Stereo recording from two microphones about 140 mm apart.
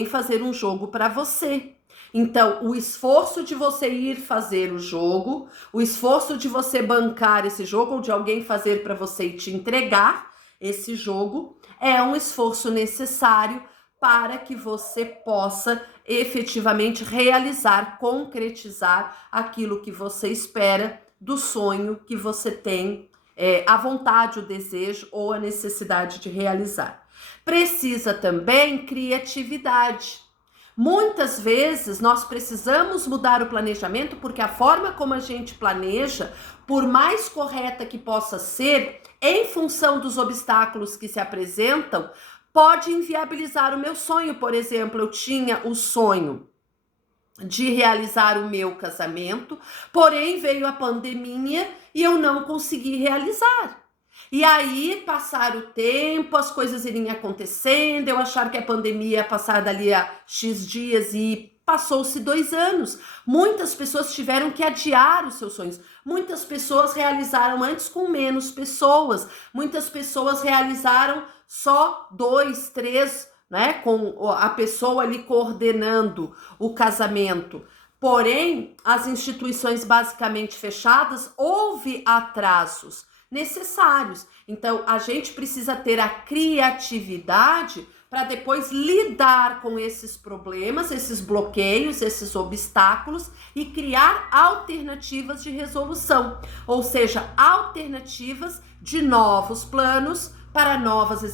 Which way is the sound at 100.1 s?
55° right (ahead or behind).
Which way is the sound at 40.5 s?
60° right (ahead or behind).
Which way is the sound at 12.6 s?
50° right (ahead or behind).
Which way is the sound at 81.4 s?
50° right (ahead or behind).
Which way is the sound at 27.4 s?
50° right (ahead or behind).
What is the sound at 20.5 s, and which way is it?
A woman's voice, 50° right (ahead or behind).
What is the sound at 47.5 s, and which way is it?
A woman's voice, 55° right (ahead or behind).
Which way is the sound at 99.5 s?
60° right (ahead or behind).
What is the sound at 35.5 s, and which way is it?
A woman's voice, 50° right (ahead or behind).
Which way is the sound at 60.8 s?
55° right (ahead or behind).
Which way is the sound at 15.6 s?
50° right (ahead or behind).